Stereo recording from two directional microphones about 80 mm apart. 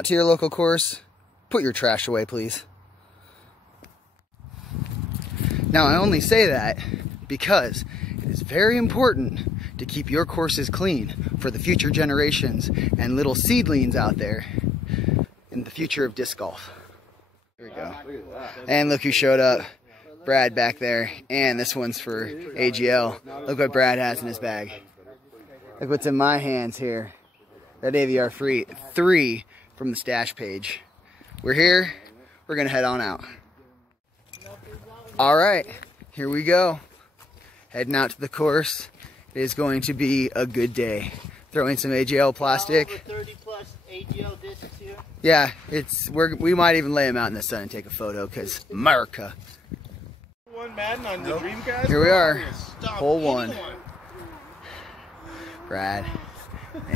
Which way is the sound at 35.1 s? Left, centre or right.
Centre.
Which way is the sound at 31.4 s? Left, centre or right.
Centre.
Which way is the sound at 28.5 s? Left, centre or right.
Centre.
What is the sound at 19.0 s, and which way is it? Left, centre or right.
Speech, centre.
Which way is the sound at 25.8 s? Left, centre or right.
Right.